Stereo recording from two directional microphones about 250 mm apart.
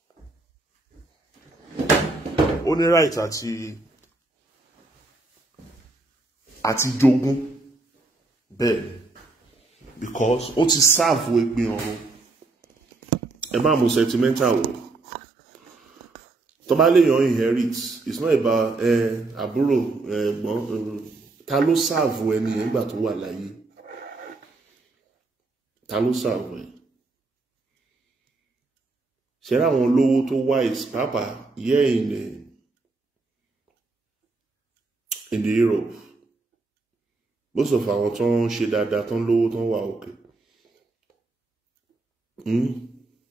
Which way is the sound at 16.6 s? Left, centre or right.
Centre.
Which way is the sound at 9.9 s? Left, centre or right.
Left.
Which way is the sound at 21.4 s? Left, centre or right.
Centre.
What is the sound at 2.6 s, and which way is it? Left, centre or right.
Speech, centre.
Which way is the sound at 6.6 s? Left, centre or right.
Centre.